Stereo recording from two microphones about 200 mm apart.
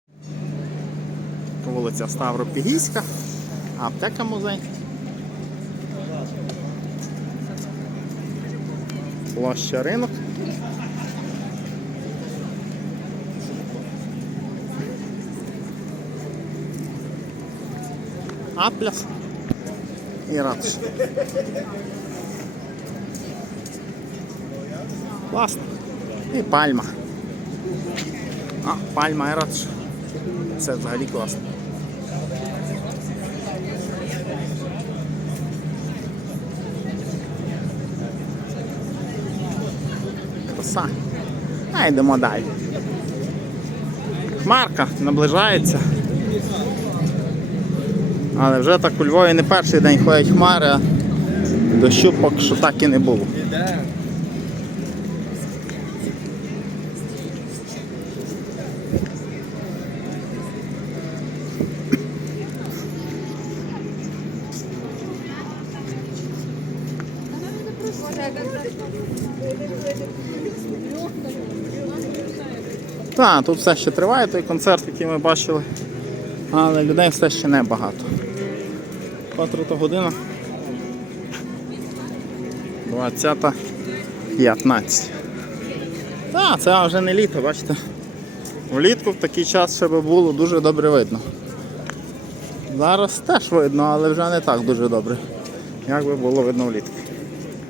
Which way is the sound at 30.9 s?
10° right (ahead or behind).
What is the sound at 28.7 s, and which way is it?
Speech, 5° right (ahead or behind).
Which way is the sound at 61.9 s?
15° right (ahead or behind).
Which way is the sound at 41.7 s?
20° right (ahead or behind).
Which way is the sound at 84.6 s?
5° left (ahead or behind).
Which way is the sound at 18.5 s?
25° right (ahead or behind).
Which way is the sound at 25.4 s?
35° right (ahead or behind).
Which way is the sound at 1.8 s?
10° right (ahead or behind).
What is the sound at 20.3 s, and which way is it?
Speech, 20° right (ahead or behind).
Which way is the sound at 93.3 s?
20° right (ahead or behind).